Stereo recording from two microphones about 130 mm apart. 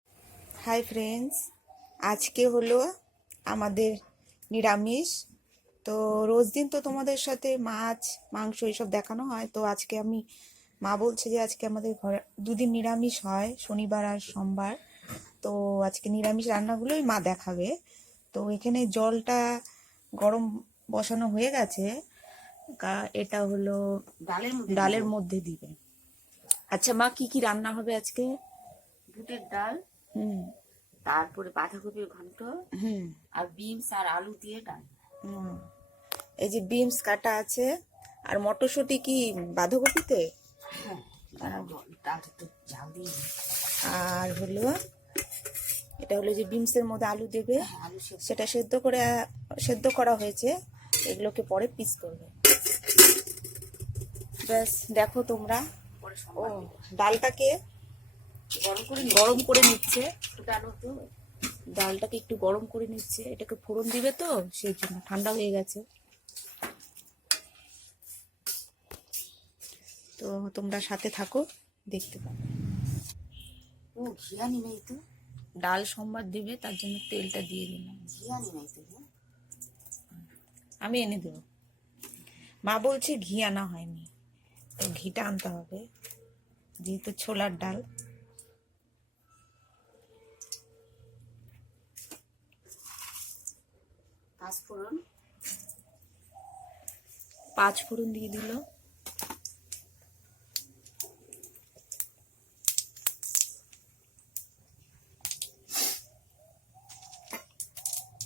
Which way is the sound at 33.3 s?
50° right (ahead or behind).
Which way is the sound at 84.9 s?
Centre (ahead or behind).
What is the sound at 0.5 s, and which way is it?
Speech, centre (ahead or behind).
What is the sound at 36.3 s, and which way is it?
Speech, centre (ahead or behind).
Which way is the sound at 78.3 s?
30° left (ahead or behind).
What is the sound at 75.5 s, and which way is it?
Speech, centre (ahead or behind).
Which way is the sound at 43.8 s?
5° right (ahead or behind).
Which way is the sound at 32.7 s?
10° right (ahead or behind).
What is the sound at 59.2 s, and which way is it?
Cutlery, 10° right (ahead or behind).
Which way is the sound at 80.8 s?
Centre (ahead or behind).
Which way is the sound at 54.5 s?
Centre (ahead or behind).